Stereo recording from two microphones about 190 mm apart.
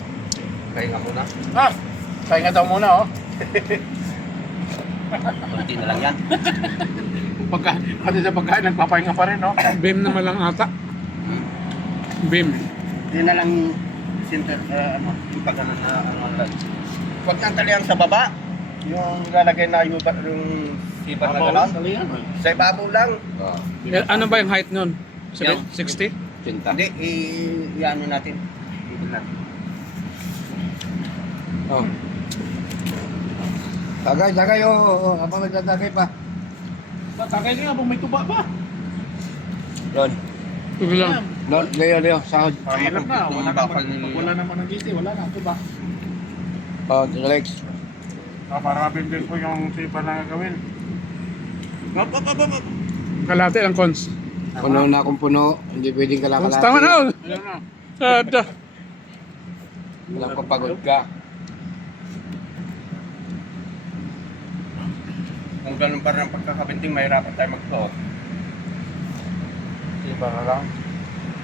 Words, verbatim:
Pahinga muna. Ah, pahinga daw muna, oh. Kunti na lang yan. Pagka, pati sa pagkain, nagpapahinga pa rin, no? Beam naman lang ata. Beam. Hindi na lang center, uh, ano, yung pagkanan na, ano, huwag nang talihan sa baba. Yung lalagay na yung, yung sipa na gano'n. Sa ibabaw lang. Oh. Eh, ano ba yung height nun? sixty? Hindi, i-ano natin. I-ano natin. Oh. Tagay, tagay, oo, oh, oh, habang nagtatagay pa. Tagay nga, habang may tuba pa. Ron. Tuloy lang. Ron, Leo, Leo, sahod. Mahirap na, wala naman, wala naman ng G T, wala na, tuba. Oh, relax. Ah, marami din po yung sipa na gagawin. Hop, hop, hop, hop. Kalate lang, Cons. Puno na akong puno, hindi pwedeng kalakalate. Cons, tama na, Cons. Sada. Walang papagod ka. Kung ganun pa rin ang pagkakabinting, mahirapan tayo magsuot. Sipa na lang.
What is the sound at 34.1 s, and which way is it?
A man's voice, 55° left (ahead or behind).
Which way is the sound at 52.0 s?
50° right (ahead or behind).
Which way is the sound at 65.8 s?
55° right (ahead or behind).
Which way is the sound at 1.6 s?
Centre (ahead or behind).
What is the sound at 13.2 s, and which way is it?
Speech, 35° right (ahead or behind).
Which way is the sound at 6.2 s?
5° left (ahead or behind).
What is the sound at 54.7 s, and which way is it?
Speech, 50° left (ahead or behind).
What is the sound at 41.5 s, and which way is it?
A man's voice, 45° left (ahead or behind).